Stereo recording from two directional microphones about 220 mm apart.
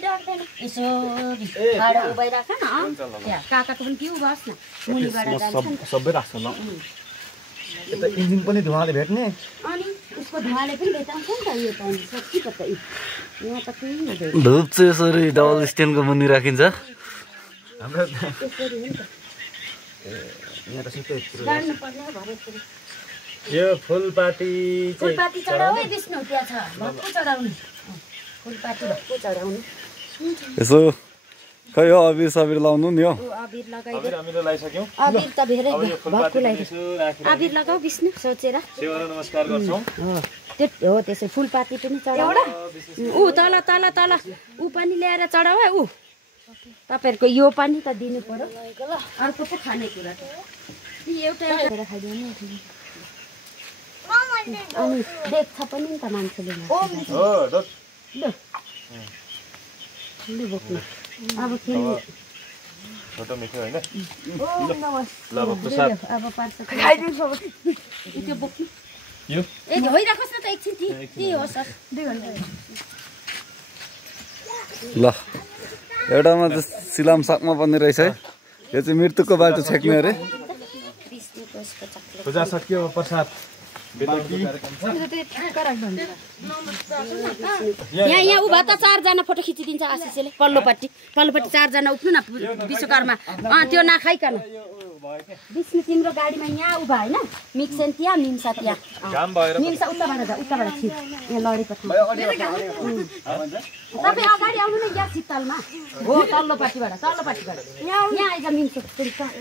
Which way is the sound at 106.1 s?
25° left (ahead or behind).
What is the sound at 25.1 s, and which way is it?
Speech, 10° left (ahead or behind).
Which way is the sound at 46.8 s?
40° right (ahead or behind).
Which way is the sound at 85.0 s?
35° left (ahead or behind).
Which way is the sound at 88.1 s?
25° right (ahead or behind).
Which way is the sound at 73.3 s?
40° left (ahead or behind).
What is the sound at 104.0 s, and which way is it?
Speech, 15° left (ahead or behind).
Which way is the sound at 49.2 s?
45° left (ahead or behind).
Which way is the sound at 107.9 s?
10° left (ahead or behind).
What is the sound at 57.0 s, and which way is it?
Speech, 15° right (ahead or behind).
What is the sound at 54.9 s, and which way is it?
Speech, 5° left (ahead or behind).